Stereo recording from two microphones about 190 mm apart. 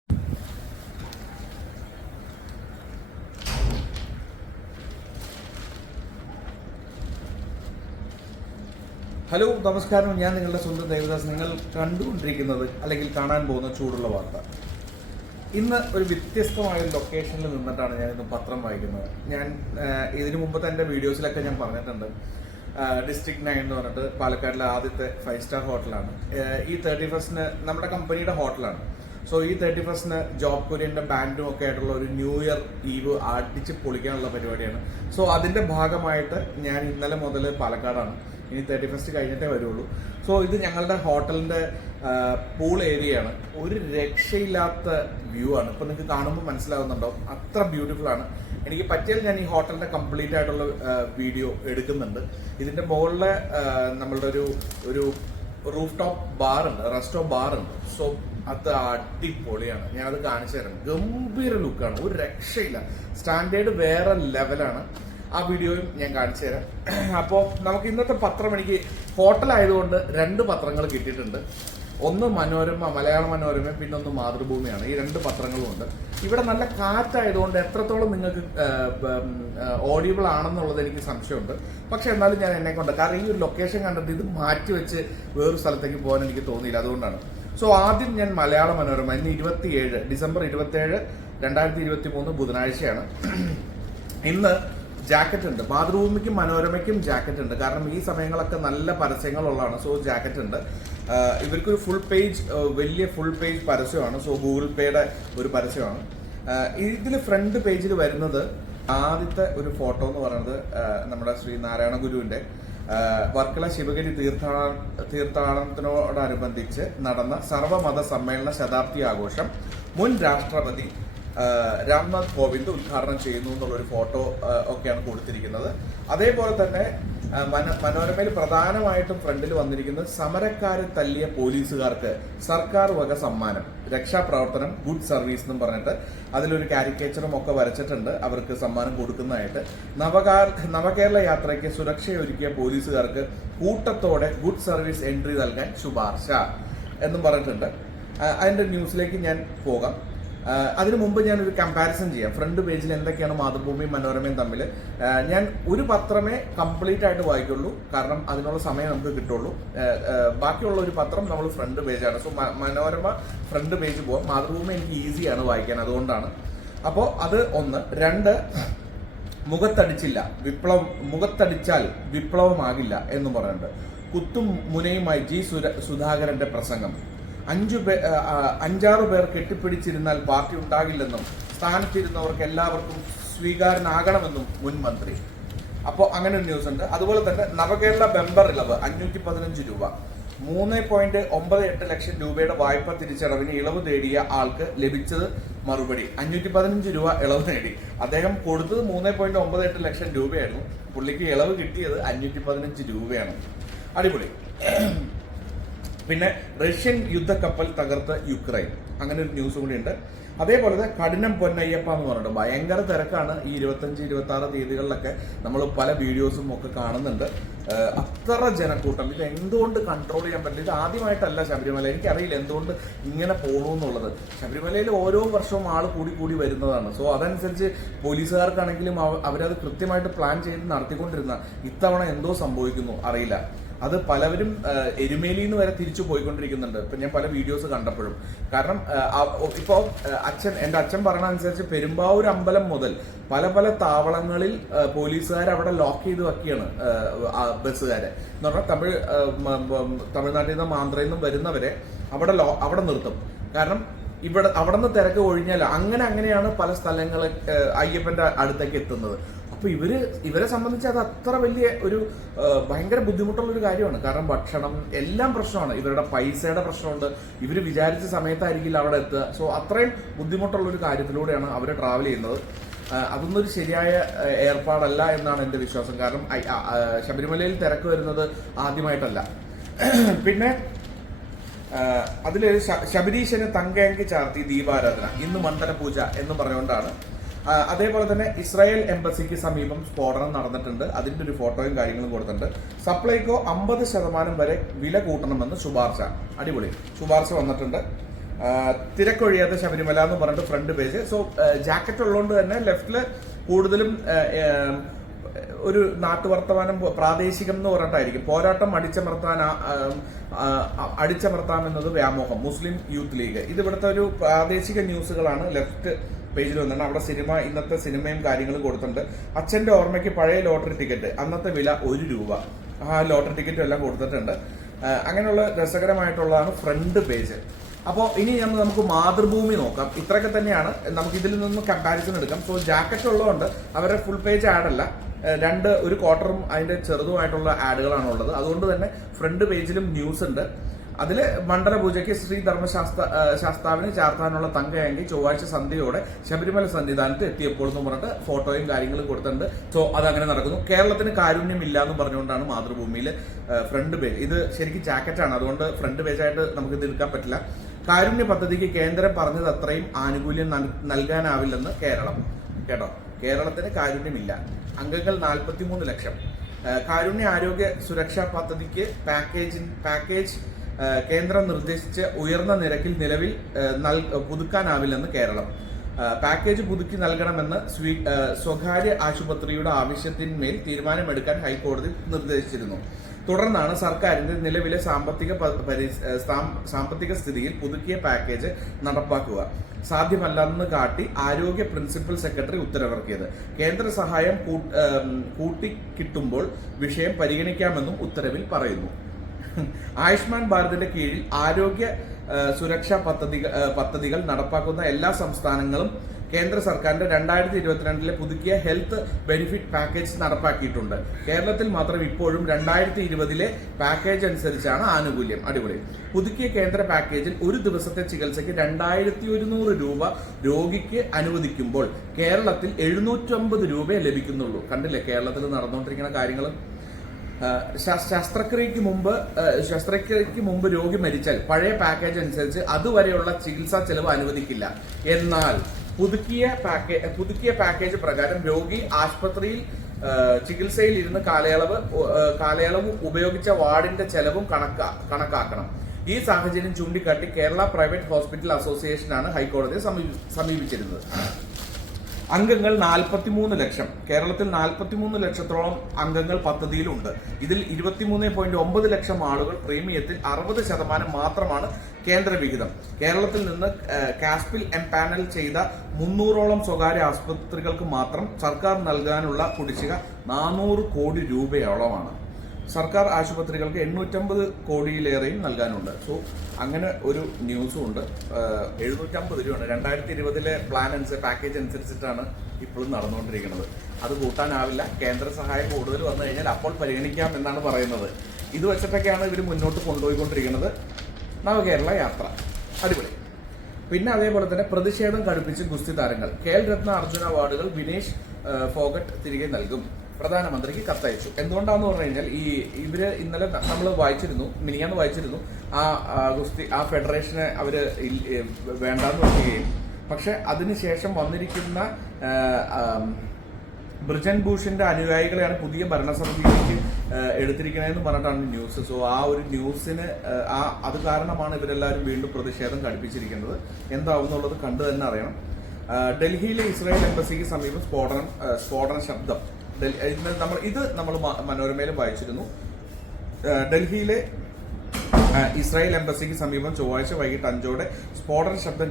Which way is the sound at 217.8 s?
15° right (ahead or behind).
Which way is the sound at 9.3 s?
20° right (ahead or behind).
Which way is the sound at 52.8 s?
15° right (ahead or behind).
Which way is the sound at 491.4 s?
15° right (ahead or behind).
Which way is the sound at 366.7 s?
15° right (ahead or behind).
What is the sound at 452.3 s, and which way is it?
Speech, 15° right (ahead or behind).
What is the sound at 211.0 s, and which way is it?
A man's voice, 20° right (ahead or behind).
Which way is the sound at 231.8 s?
15° right (ahead or behind).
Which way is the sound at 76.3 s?
15° right (ahead or behind).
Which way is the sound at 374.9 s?
15° right (ahead or behind).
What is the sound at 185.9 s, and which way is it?
A man's voice, 20° right (ahead or behind).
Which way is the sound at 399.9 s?
15° right (ahead or behind).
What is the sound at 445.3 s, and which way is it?
Speech, 15° right (ahead or behind).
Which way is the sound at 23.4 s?
20° right (ahead or behind).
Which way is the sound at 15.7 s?
20° right (ahead or behind).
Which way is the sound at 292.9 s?
20° right (ahead or behind).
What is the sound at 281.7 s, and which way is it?
A man's voice, 15° right (ahead or behind).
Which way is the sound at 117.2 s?
20° right (ahead or behind).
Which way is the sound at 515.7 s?
15° right (ahead or behind).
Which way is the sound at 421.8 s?
15° right (ahead or behind).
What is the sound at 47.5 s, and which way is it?
A man's voice, 15° right (ahead or behind).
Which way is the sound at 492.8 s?
20° right (ahead or behind).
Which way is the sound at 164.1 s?
20° right (ahead or behind).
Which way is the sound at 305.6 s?
15° right (ahead or behind).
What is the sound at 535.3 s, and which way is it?
A man's voice, 15° right (ahead or behind).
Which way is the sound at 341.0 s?
15° right (ahead or behind).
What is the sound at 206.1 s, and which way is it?
A man's voice, 15° right (ahead or behind).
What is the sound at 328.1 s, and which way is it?
A man's voice, 15° right (ahead or behind).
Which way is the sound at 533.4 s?
15° right (ahead or behind).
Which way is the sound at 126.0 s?
20° right (ahead or behind).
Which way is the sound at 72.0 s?
20° right (ahead or behind).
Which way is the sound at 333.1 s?
15° right (ahead or behind).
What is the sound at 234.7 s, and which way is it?
A man's voice, 15° right (ahead or behind).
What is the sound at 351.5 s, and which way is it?
A man's voice, 15° right (ahead or behind).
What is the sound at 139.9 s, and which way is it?
A man's voice, 20° right (ahead or behind).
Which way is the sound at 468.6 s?
15° right (ahead or behind).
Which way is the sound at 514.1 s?
15° right (ahead or behind).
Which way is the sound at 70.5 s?
20° right (ahead or behind).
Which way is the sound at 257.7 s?
15° right (ahead or behind).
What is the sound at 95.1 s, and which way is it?
Speech, 15° right (ahead or behind).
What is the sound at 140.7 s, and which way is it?
A man's voice, 20° right (ahead or behind).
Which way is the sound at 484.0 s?
15° right (ahead or behind).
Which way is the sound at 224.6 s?
15° right (ahead or behind).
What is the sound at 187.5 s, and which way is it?
A man's voice, 20° right (ahead or behind).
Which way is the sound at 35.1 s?
20° right (ahead or behind).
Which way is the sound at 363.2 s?
15° right (ahead or behind).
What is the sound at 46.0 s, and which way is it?
A man's voice, 15° right (ahead or behind).